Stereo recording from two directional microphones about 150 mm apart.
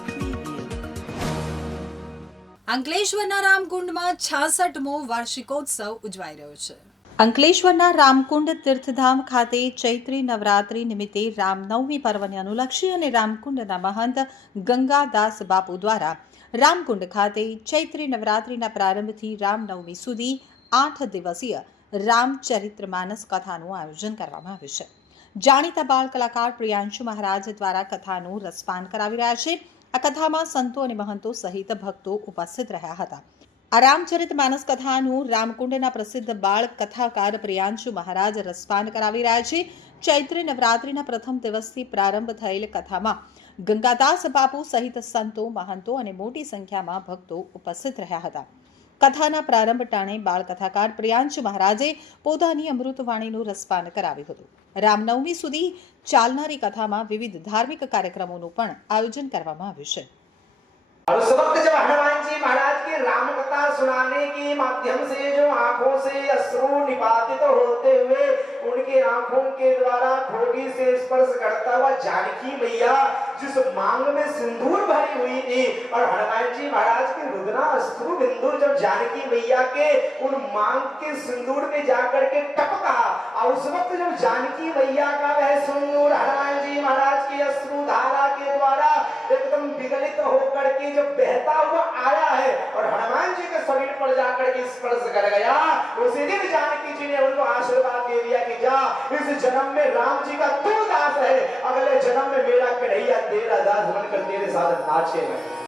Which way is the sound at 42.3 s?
30° left (ahead or behind).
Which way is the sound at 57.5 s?
30° left (ahead or behind).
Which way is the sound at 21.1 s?
25° left (ahead or behind).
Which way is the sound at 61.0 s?
Centre (ahead or behind).